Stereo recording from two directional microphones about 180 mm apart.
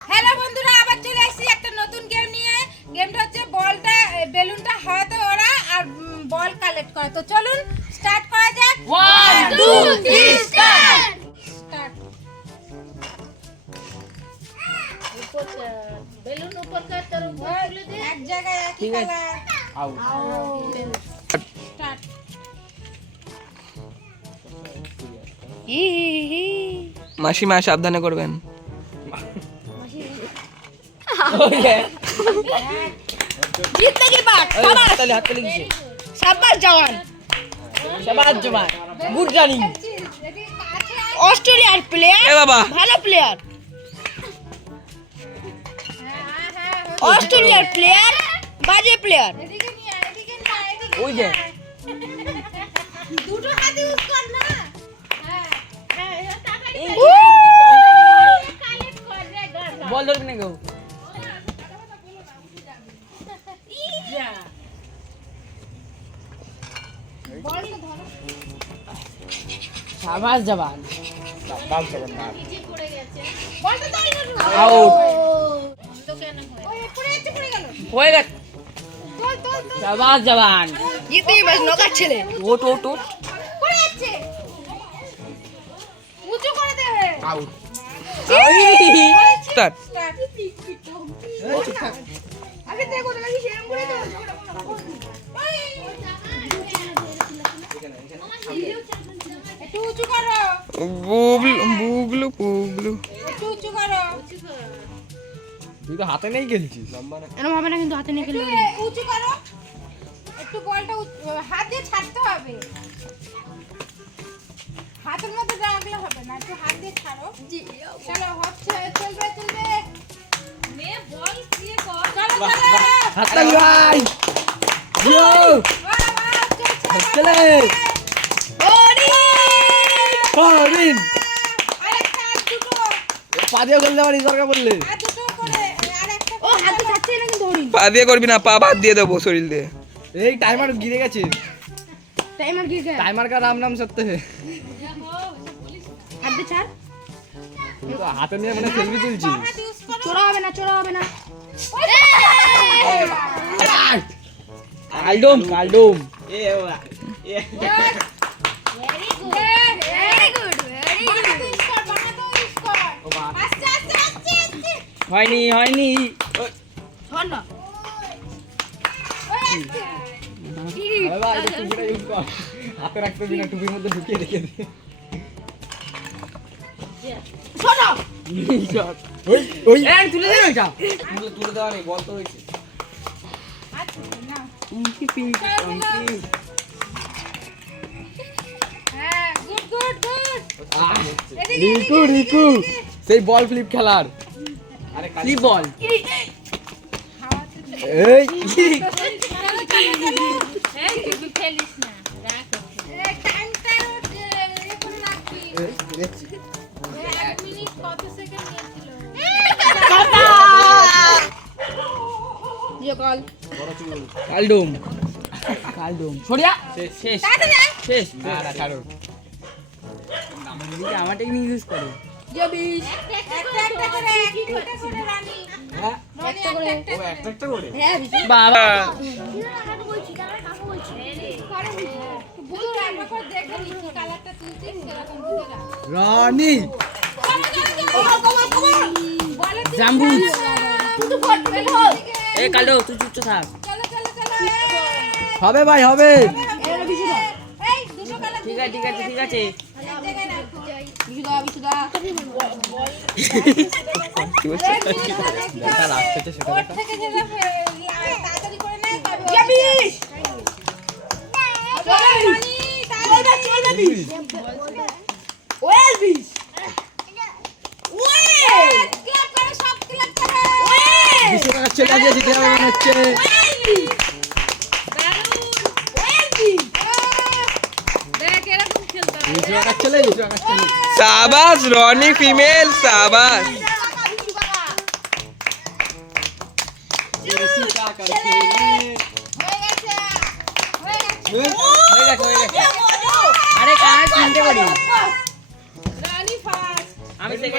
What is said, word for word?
Hello বন্ধুরা, আবার চলে আসছি একটা নতুন গেম নিয়ে। গেমটা হচ্ছে বলটা বেলুনটা হাতে ওরা আর বল কালেক্ট করা। তো চলুন স্টার্ট করা যাক। one two three start start. উপর বেলুন উপর কাট করো, খুলে দে এক জায়গায় একই কালার। Out start. হি হি মাসিমা সাবধানে করবেন। जीतने की बात शाबाश ताली हाथ ताली दीजिए। शाबाश जवान, शाबाश जवान, गुड रनिंग। ऑस्ट्रेलियन प्लेयर ए बाबा ভালো প্লেয়ার। ऑस्ट्रेलियन प्लेयर বাজে প্লেয়ার। এদিকে নিয়ে এদিকে না এদিকে ওই যে দুটো হাত ইউজ কর না। হ্যাঁ হ্যাঁ এটা তাড়াতাড়ি কালেক্ট কর রে গাড় বল ধরবি না গো। शाबाश जवान, शाबाश जवान। नीचे पड़े গেছে বলটা তো আউট। তো কেন হয় ওই পড়ে গেছে পড়ে গেল হয়ে গেছে। তোল তোল তোল शाबाश जवान। জিতে বাস নকা ছেলে। ওট ওট ওট পড়ে যাচ্ছে, উঁচু করে দে। Out start start. আগে দেখো না কি শেম করে দাও। একটু উঁচু করো বুগলু বুগলু বুগলু একটু উঁচু করো। তুই তো হাতে নেই খেলছিস, লম্বা না এরকম হবে না কিন্তু হাতে নেই খেললে। উঁচু করো একটু, বলটা হাত দিয়ে ছাড়তে হবে। হাতের মধ্যে রাখলে হবে না, একটু হাত দিয়ে ছাড়ো। চলো হচ্ছে চলবে চলবে নে বল দিয়ে কর। চলো চলো হাতটা ভাই ইয়ো বাহ বাহ চলে পারিন। আরেকটা দুটো পা দিয়ে খেলতে পারিস দরকার বললে। আর দুটো করে আরেকটা ও হাতে ছাড়ছে না কিন্তু ধরি। পা দিয়ে করবি না, পা বাদ দিয়ে দেবো শরীর দিয়ে। এই টাইমার গিরে গেছে। টাইমার गिर गया। टाइमर का राम नाम सत्य है। হাত দিয়ে ছাড়। তো হাতে নিয়ে মানে খেলবি চলছি। চোরা হবে না চোরা হবে না। কালডোম কালডোম এ বাবা a very good very good very good. Score বানাতো স্কোর। আস্তে আস্তে আস্তে আস্তে হয়নি হয়নি শোন না ওই আস্তে বাবা এটা টুপিটা ইউজ কর। হাতে রাখতে দিনা টুপির মধ্যে ঢুকিয়ে রেখে দে। শোন না ওই ওই এন্ড তুলে দে ওইটা তুলে তুলে দাও নেই, বল তো হইছে। আচ্ছা না উনকি পিঙ্ক উনকি রিকু রিকু সেই বল ফ্লিপ খেলার। আরে কি বল এই এই তুই খেলিস না রাখ এই টাইমটা এখন রাখবি। এক মিনিট কত সেকেন্ড নিয়েছিল কাটা ये কল কালডুম কালডুম ছড়িয়া শেষ শেষ শেষ না না ছাড়ো নামে আমার টেকনিক ইউজ করো। যে বিশ একটা একটা করে একটা করে রানী। হ্যাঁ একটা করে ও একটা একটা করে হ্যাঁ বাবা আমি বলছি না আমি বলছি করে বুঝ রান্না করে দেখে নি কালারটা তুলছিস সেরকম বুঝা রানী জাম্বু তুই ফট ফেল হো। এ কালো তুই চুপ থাক। চলো চলো চলো হবে ভাই হবে। এর কিছু না এই দুটো কালার ঠিক আছে ঠিক আছে ঠিক আছে বিশুদা বিশুদা কি হচ্ছে এটা লাগছে সেটা ওর থেকে যেটা তাড়াতাড়ি করে নে যাবি। চল রানী তাড়াতাড়ি চল যাবি ওয়েল বিশ ওয়ে ক্লাব করে সব ক্লাব করে ওয়ে বিশুদা চলে গিয়ে জিতে যাবে মনে হচ্ছে। शाबाश रॉनी फीमेल शाबाश। अरे कहाँ चिंते करी रानी फास्ट।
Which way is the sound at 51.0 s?
15° right (ahead or behind).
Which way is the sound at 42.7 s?
45° left (ahead or behind).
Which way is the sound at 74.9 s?
45° right (ahead or behind).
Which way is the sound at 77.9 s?
10° right (ahead or behind).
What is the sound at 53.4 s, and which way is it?
A child's voice, 90° left.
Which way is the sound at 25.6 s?
45° left (ahead or behind).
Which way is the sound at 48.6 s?
35° left (ahead or behind).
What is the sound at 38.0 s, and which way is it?
Speech, 35° right (ahead or behind).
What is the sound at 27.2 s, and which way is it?
Speech, 5° right (ahead or behind).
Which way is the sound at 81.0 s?
45° left (ahead or behind).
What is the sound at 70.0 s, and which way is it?
Speech, 25° right (ahead or behind).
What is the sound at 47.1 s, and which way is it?
Speech, 35° left (ahead or behind).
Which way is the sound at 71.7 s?
15° right (ahead or behind).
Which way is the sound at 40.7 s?
45° left (ahead or behind).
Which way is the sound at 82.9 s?
Centre (ahead or behind).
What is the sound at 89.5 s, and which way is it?
A child's voice, centre (ahead or behind).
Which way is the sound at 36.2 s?
50° left (ahead or behind).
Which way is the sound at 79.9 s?
30° right (ahead or behind).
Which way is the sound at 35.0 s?
35° right (ahead or behind).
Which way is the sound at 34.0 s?
25° left (ahead or behind).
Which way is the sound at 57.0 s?
45° left (ahead or behind).